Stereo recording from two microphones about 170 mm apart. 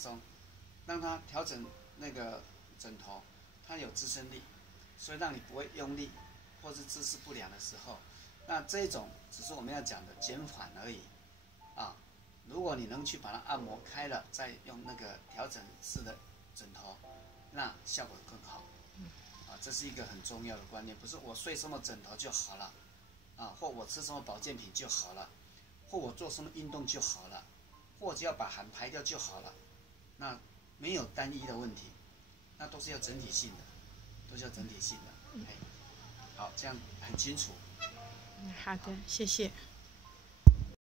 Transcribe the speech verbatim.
中，让它调整那个枕头，它有支撑力，所以让你不会用力或是姿势不良的时候。那这种只是我们要讲的减缓而已啊。如果你能去把它按摩开了，再用那个调整式的枕头，那效果更好。啊，这是一个很重要的观念，不是我睡什么枕头就好了，啊，或我吃什么保健品就好了，或我做什么运动就好了，或只要把汗排掉就好了。那没有单一的问题，那都是要整体性的，都是要整体性的。嗯、好，这样很清楚。好的，谢谢。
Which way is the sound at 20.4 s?
15° left (ahead or behind).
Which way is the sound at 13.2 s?
10° left (ahead or behind).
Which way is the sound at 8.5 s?
15° left (ahead or behind).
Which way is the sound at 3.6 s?
10° left (ahead or behind).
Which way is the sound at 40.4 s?
Centre (ahead or behind).